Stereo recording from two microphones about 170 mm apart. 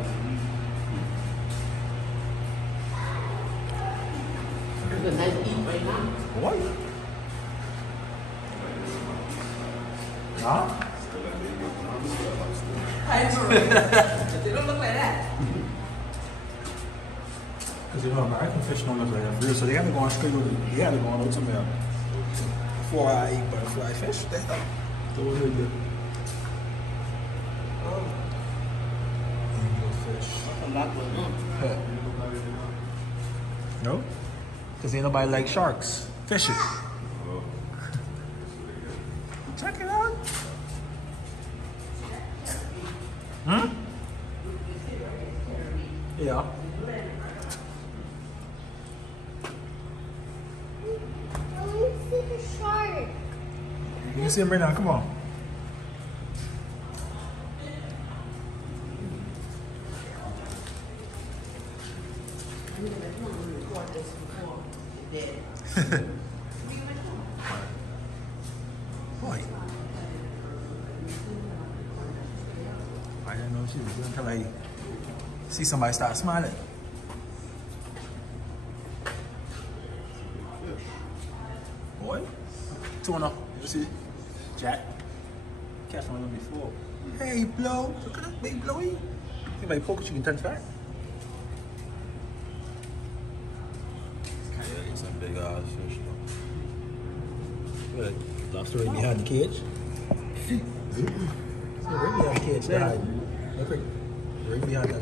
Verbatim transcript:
Cái này ít vậy đó. Ôi. Đó. Chị lúc lúc này đấy. Because you know, I can fish no look like that. So they have to go on straight over. They have to go on out somewhere before I eat butterfly fish. That's that. So what do you do? Oh. Angel fish. No? Because ain't nobody like sharks. Fish it. Check it out. Hmm? Yeah. You can see him right now, come on. Boy. I didn't know she was doing until I see somebody start smiling. Boy, tuna, you see? Jack. Catch one of them before. Hey, Blow. Look at that big Blowy. If I poke it, you can touch back. Yeah, it's a big ass fish though. Good. Lobster right behind the cage. See, right behind the cage. Right behind that.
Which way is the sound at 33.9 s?
5° left (ahead or behind).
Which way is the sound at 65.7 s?
20° left (ahead or behind).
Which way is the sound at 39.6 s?
20° left (ahead or behind).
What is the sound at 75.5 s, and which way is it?
A man's voice, 15° left (ahead or behind).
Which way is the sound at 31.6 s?
5° left (ahead or behind).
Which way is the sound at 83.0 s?
15° left (ahead or behind).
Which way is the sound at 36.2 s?
30° left (ahead or behind).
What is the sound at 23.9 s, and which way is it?
A man's voice, 20° left (ahead or behind).